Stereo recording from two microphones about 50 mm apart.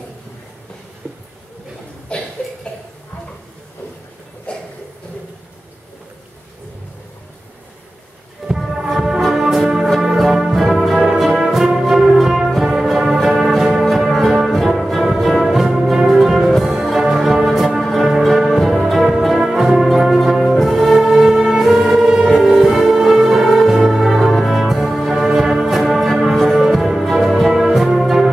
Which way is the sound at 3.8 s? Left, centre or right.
Left.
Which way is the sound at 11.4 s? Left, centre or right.
Centre.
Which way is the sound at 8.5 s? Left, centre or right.
Centre.